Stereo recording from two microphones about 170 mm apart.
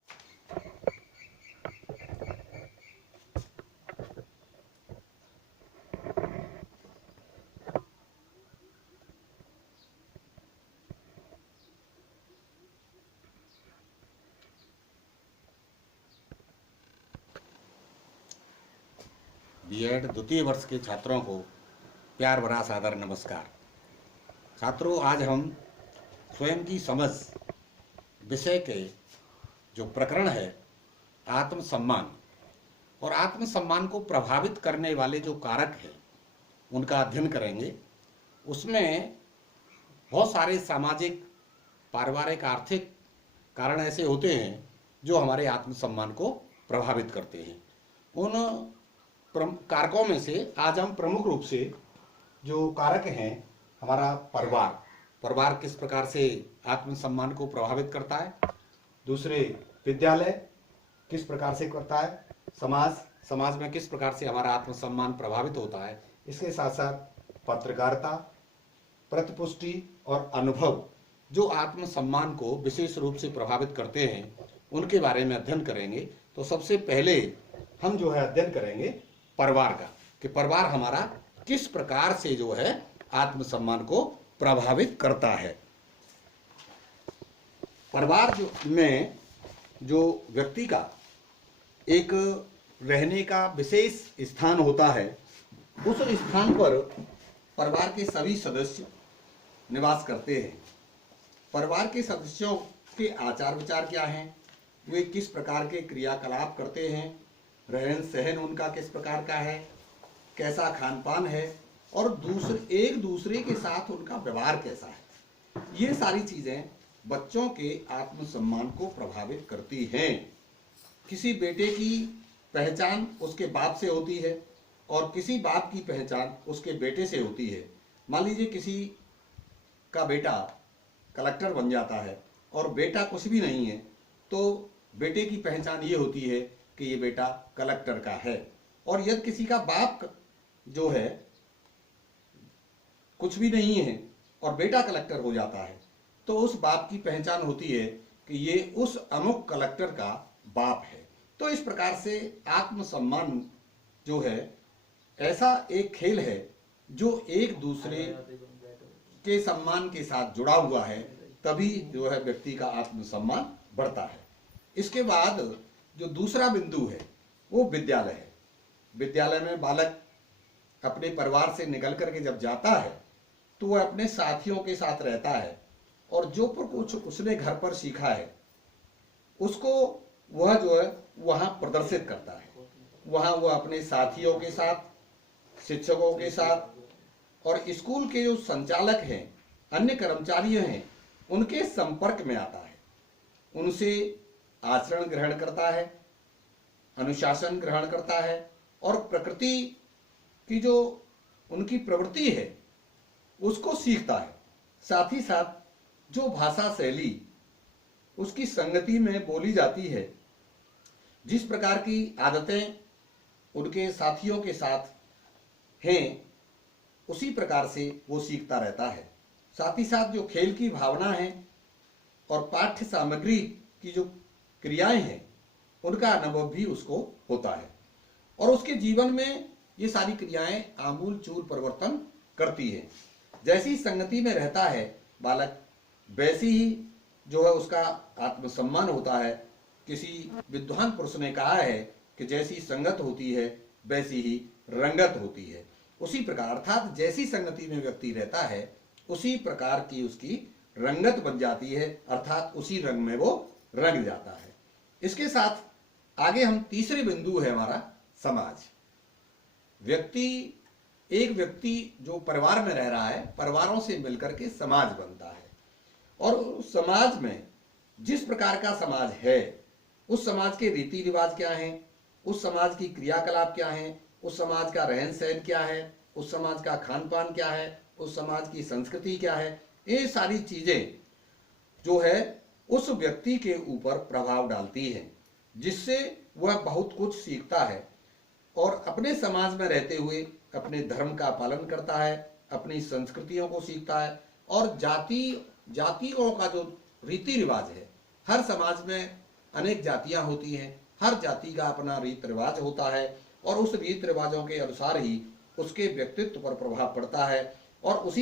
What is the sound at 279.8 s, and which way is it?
Speech, 75° left (ahead or behind).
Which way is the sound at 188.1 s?
65° left (ahead or behind).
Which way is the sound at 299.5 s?
75° left (ahead or behind).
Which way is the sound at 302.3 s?
50° left (ahead or behind).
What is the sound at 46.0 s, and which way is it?
Speech, 10° left (ahead or behind).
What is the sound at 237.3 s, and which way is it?
Speech, 70° left (ahead or behind).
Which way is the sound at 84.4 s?
80° left.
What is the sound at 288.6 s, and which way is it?
Speech, 70° left (ahead or behind).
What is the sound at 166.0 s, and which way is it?
Speech, 75° left (ahead or behind).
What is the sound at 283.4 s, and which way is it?
Speech, 70° left (ahead or behind).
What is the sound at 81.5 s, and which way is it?
Speech, 20° left (ahead or behind).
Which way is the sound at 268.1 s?
65° left (ahead or behind).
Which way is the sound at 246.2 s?
70° left (ahead or behind).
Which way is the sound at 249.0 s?
45° left (ahead or behind).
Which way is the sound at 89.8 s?
45° left (ahead or behind).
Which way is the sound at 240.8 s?
65° left (ahead or behind).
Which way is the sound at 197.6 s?
65° left (ahead or behind).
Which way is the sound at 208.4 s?
60° left (ahead or behind).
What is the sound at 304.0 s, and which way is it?
Speech, 65° left (ahead or behind).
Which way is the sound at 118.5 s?
70° left (ahead or behind).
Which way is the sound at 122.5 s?
65° left (ahead or behind).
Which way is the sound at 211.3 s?
70° left (ahead or behind).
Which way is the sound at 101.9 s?
75° left (ahead or behind).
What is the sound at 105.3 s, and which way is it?
Speech, 75° left (ahead or behind).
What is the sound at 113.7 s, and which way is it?
Speech, 65° left (ahead or behind).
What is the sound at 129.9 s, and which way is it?
Speech, 80° left.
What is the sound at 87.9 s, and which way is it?
Speech, 60° left (ahead or behind).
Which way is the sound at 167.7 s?
70° left (ahead or behind).